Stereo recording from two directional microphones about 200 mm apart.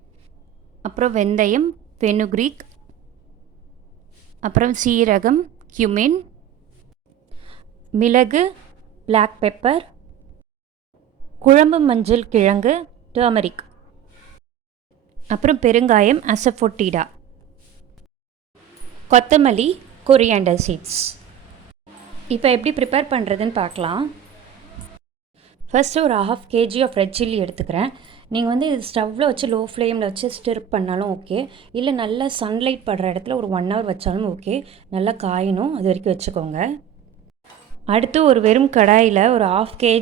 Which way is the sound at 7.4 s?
30° right (ahead or behind).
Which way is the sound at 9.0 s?
30° right (ahead or behind).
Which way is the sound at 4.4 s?
40° right (ahead or behind).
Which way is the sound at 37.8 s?
30° right (ahead or behind).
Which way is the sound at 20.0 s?
30° right (ahead or behind).